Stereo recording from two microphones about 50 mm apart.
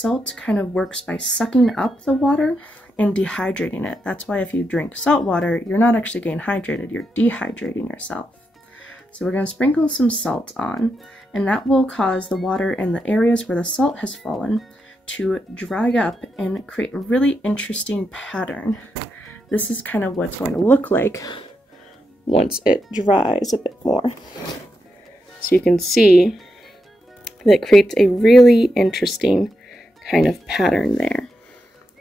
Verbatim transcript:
Salt kind of works by sucking up the water and dehydrating it. That's why if you drink salt water, you're not actually getting hydrated, you're dehydrating yourself. So we're going to sprinkle some salt on, and that will cause the water in the areas where the salt has fallen to dry up and create a really interesting pattern. This is kind of what it's going to look like once it dries a bit more. So you can see that it creates a really interesting kind of pattern there.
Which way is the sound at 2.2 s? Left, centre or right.
Centre.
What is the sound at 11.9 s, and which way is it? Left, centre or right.
Speech, centre.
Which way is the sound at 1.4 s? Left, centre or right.
Centre.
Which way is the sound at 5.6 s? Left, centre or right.
Left.